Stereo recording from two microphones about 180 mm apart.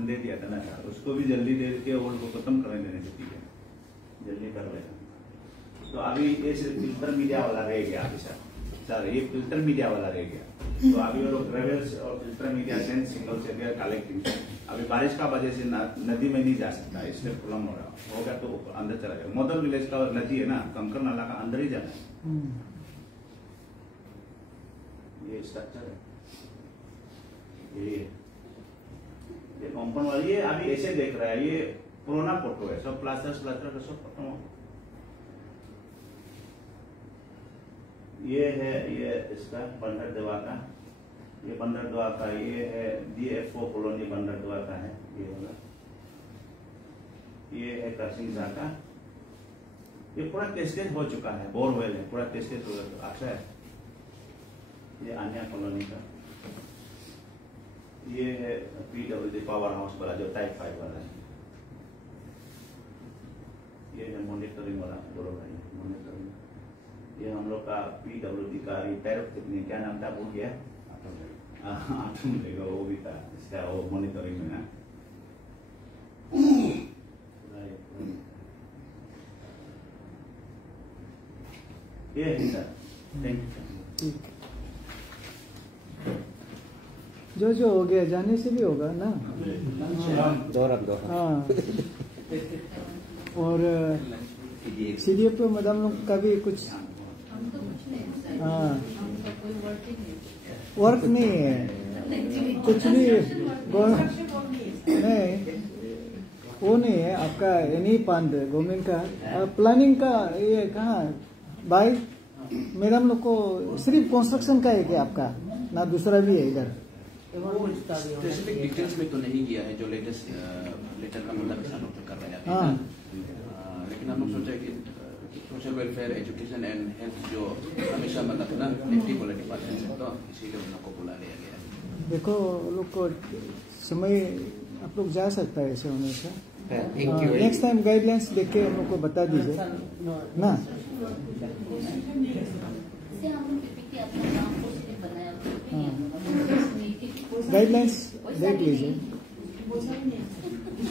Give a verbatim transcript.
दे दिया था ना यार, उसको भी जल्दी दे के और वो खत्म कर देने से ठीक है, जल्दी कर लेना। तो अभी ये सिर्फ फिल्टर मीडिया वाला रह गया अभी सर सर ये फिल्टर मीडिया वाला रह गया। तो अभी वो ग्रेवल्स और फिल्टर मीडिया सेंट सिंगल से कलेक्टिंग, अभी बारिश का वजह से नदी में नहीं जा सकता, इसलिए प्रॉब्लम हो रहा होगा तो अंदर चला गया। मोदर विलेज का नदी है ना, कंकर नाला का अंदर ही जाना है, ये स्ट्रक्चर है ये ये कंपाउंड वाली, ये अभी ऐसे देख रहा है, ये पुराना फोटो है, सब प्लास्टर प्लास्टर का सब खत्म हो। ये है ये इसका बंदर दवा का, ये बंदर दवा का, ये है डीएफओ कॉलोनी बंदर दवा का है ये वाला, ये है करसिंगजा का, ये पूरा टेस्टेड हो चुका है, बोरवेल है पूरा टेस्टेड हो चुका अच्छा है। ये अन्य कॉलोनी का, ये है पीडब्ल्यूडी पावर हाउस वाला जो टाइप फाइव वाला है, ये है मॉनिटरिंग वाला बोलो भाई मॉनिटरिंग, ये हम लोग का पीडब्ल्यूडी का रिपेयर टेक्निक क्या नाम था भूल गया, आठम लेगा वो भी था इसका वो मॉनिटरिंग में ना। ये है सर, थैंक यू। जो जो हो गया जाने से भी होगा ना, हाँ। और सीडीएफ पे मैडम लोग का भी कुछ हाँ वर्क नहीं है, कुछ भी नहीं वो नहीं है आपका, एनी फंड गवर्नमेंट का प्लानिंग का ये कहाँ भाई मैडम लोग को सिर्फ कंस्ट्रक्शन का है क्या आपका, ना दूसरा भी है इधर? वो स्पेसिफिक डिटेल्स में तो नहीं गया है जो लेटेस्ट लेटर का मतलब किसान लोग कर रहे हैं, लेकिन हम लोग सोचा कि social welfare education and health जो हमेशा मतलब ना एक्टिव वाले डिपार्टमेंट है तो इसीलिए उन लोग को बुला लिया गया है। देखो लोग को समय आप लोग जा सकता है ऐसे होने से, नेक्स्ट टाइम गाइडलाइंस देख के हम लोग को बता दीजिए ना। गाइडलाइंस देख लीजिए।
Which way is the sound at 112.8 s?
10° left (ahead or behind).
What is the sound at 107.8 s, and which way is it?
Speech, 10° left (ahead or behind).